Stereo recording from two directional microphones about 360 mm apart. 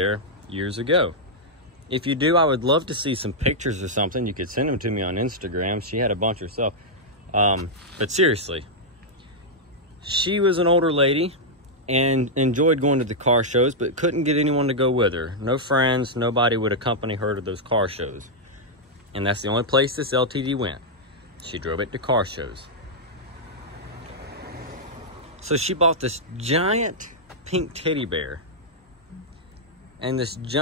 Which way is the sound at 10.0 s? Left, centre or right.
Centre.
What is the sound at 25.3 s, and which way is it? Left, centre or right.
Speech, centre.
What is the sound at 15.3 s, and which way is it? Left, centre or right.
Speech, centre.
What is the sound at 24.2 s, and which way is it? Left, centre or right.
Waves, right.